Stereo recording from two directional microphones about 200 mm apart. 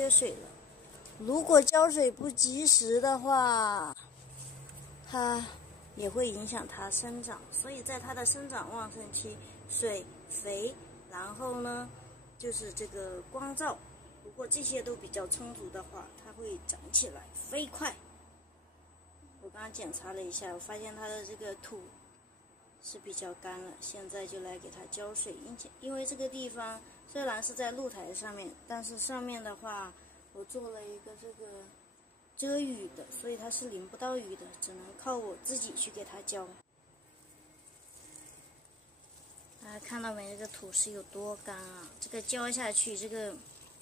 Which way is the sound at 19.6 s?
5° left (ahead or behind).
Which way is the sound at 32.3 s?
10° left (ahead or behind).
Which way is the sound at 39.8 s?
Centre (ahead or behind).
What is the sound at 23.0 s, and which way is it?
A woman's voice, 5° left (ahead or behind).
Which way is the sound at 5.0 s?
20° left (ahead or behind).